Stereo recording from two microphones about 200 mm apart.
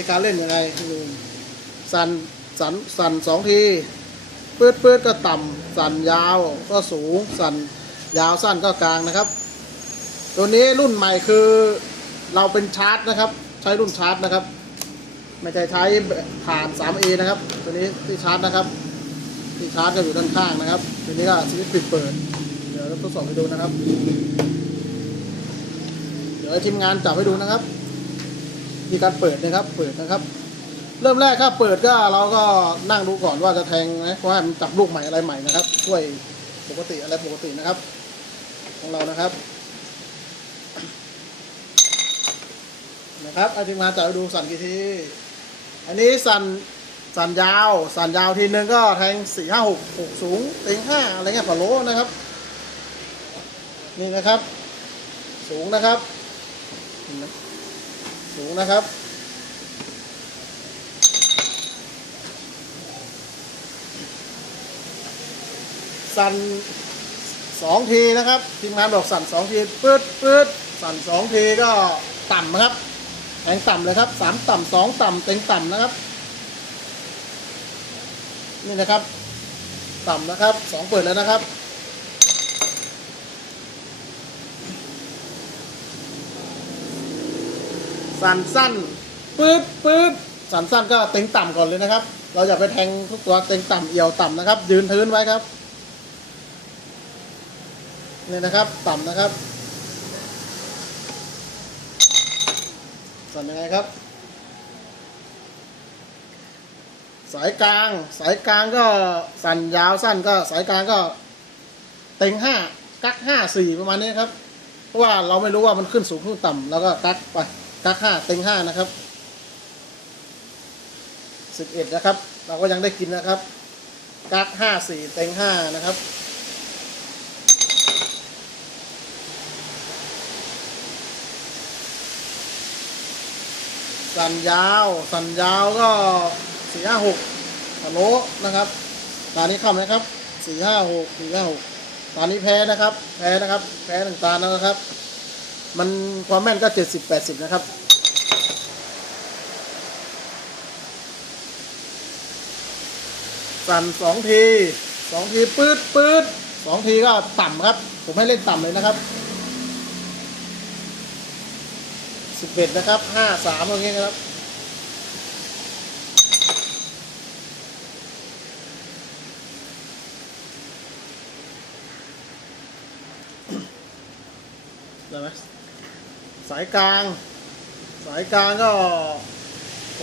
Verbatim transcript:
การเล่นยังไงสั่นสั่นสั่นสองทีปืดปืดก็ต่ำสั่นยาวก็สูงสั่นยาวสั้นก็กลางนะครับตัวนี้รุ่นใหม่คือเราเป็นชาร์จนะครับใช้รุ่นชาร์จนะครับไม่ใช่ใช้ผ่าน ทรี เอ นะครับตัวนี้ที่ชาร์จนะครับที่ชาร์จก็อยู่ด้านข้างนะครับตัวนี้ก็สวิตช์ปิดเปิดเดี๋ยวเราทดสอบให้ดูนะครับเดี๋ยวทีมงานจับให้ดูนะครับมีการเปิดนะครับเปิดนะครับเริ่มแรกถ้าเปิดก็เราก็นั่งดูก่อนว่าจะแทงไหมเพราะว่ามันจับลูกใหม่อะไรใหม่นะครับช่วยปกติอะไรปกตินะครับของเรานะครับนะครับทีมงานจับให้ดูสั่นกี่ทีอันนี้สั่นสั่นยาวสั่นยาวทีนึงก็แทงสี่ห้าหกหกสูงเต็งห้าอะไรเงี้ยปะโลนะครับนี่นะครับสูงนะครับสูงนะครับสั่นสองทีนะครับทีมงานบอกสั่นสองทีปื๊ดปื๊ดสั่นสองทีก็ต่ำครับแทงต่ำเลยครับสามต่ำสองต่ำเต็งต่ำนะครับนี่นะครับต่ำนะครับสองเปิดแล้วนะครับสั่นสั้นปื๊ดปื๊ดสั่นสั้นก็เต็งต่ำก่อนเลยนะครับเราอย่าไปแทงทุกตัวเต็งต่ำเอี่ยวต่ำนะครับยืนพื้นไว้ครับนี่นะครับต่ำนะครับสั่นยังไงครับสายกลางสายกลางก็สั่นยาวสั้นก็สายกลางก็เต็งห้ากักห้าสี่ประมาณนี้ครับเพราะว่าเราไม่รู้ว่ามันขึ้นสูงขึ้นต่ำแล้วก็กักไปกักห้าเต็งห้านะครับสิบเอ็ดนะครับเราก็ยังได้กินนะครับกักห้าสี่เต็งห้านะครับสั่นยาวสั่นยาวก็สี่ห้าหกฮัลโหลนะครับตานี้เข้าไหมครับสี่ห้าหกสี่ห้าหกตานี้แพ้นะครับแพ้นะครับแพ้ต่างตานะครับมันความแม่นก็เจ็ดสิบแปดสิบนะครับสั่นสองทีสองทีปื๊ดปื๊ดสองทีก็ต่ำครับผมให้เล่นต่ำเลยนะครับสิบเอ็ดนะครับห้าสามอย่างเงี้ยครับได้ไหมสายกลางสายกลางก็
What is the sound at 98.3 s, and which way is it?
Speech, 25° left (ahead or behind).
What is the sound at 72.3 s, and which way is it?
Speech, 30° left (ahead or behind).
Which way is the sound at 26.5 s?
25° left (ahead or behind).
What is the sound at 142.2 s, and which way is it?
Speech, 25° left (ahead or behind).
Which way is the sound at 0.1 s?
40° left (ahead or behind).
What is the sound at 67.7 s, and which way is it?
Speech, 20° left (ahead or behind).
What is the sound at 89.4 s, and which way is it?
Speech, 25° left (ahead or behind).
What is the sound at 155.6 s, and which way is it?
Speech, 25° left (ahead or behind).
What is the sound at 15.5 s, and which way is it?
Speech, 15° left (ahead or behind).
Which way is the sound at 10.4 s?
25° left (ahead or behind).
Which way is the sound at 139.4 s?
30° left (ahead or behind).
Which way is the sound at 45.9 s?
30° left (ahead or behind).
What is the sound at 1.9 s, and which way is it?
Speech, 20° left (ahead or behind).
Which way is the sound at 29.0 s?
25° left (ahead or behind).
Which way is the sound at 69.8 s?
10° left (ahead or behind).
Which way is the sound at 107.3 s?
20° left (ahead or behind).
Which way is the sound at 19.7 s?
25° left (ahead or behind).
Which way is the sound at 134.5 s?
15° left (ahead or behind).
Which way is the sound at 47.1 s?
15° left (ahead or behind).